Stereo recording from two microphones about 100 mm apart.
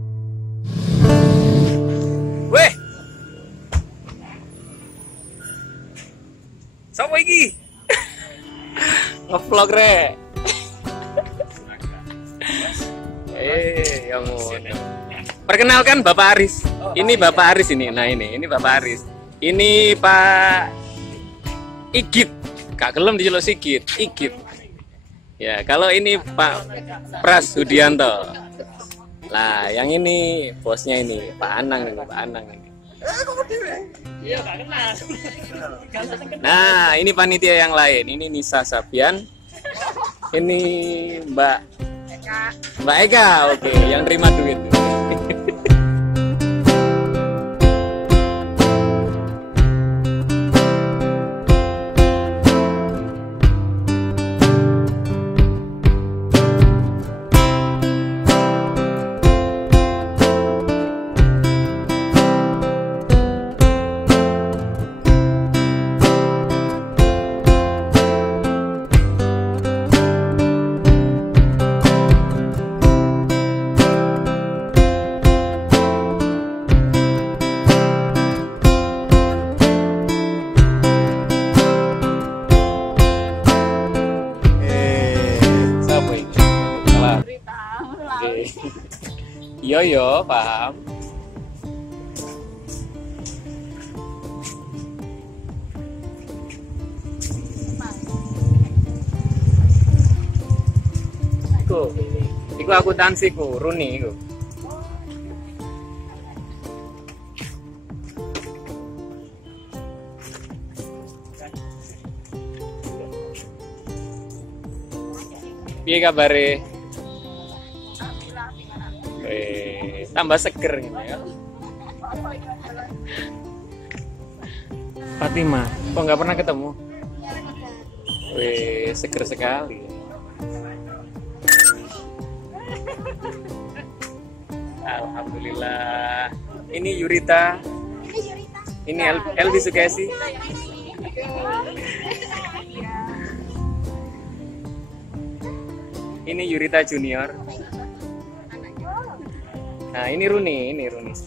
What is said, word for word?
Weh, sapa iki? Nge-vlog rek. Eh, yang ngono. Perkenalkan Bapak Aris. Ini Bapak Aris ini. Nah ini, ini Bapak Aris. Ini Pak Igit. Kak gelem dijeluk Sigit. Igit. Ya, kalau ini Pak Pras Hudianto. Lah, yang ini bosnya ini Pak Anang ini, Pak Anang ini. Iya, Pak kenal. Nah, ini panitia yang lain. Ini Nisa Sabian. Ini Mbak Eka. Mbak Eka, oke, okay, yang terima duit. Yo yo, paham. Iku, iku akuntansiku, Runi iku. Piye kabare? Eh, tambah seger gitu ya. Fatima, kok nggak pernah ketemu? Wih, seger sekali. Alhamdulillah. Ini Yurita. Ini Elvi Sugesti. Ini Yurita Junior. Nah, ini Runi, ini Runi.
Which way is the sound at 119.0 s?
5° left (ahead or behind).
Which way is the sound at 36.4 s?
35° left (ahead or behind).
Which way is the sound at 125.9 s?
25° left (ahead or behind).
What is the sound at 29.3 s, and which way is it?
Speech, 40° left (ahead or behind).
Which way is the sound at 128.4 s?
25° left (ahead or behind).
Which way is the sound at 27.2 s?
15° left (ahead or behind).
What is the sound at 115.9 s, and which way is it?
Speech, 15° left (ahead or behind).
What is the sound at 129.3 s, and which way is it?
Speech, 30° left (ahead or behind).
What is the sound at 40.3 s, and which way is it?
Speech, 35° left (ahead or behind).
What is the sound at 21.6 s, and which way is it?
Speech, 5° left (ahead or behind).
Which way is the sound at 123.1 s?
Centre (ahead or behind).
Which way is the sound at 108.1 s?
Centre (ahead or behind).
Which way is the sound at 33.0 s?
35° right (ahead or behind).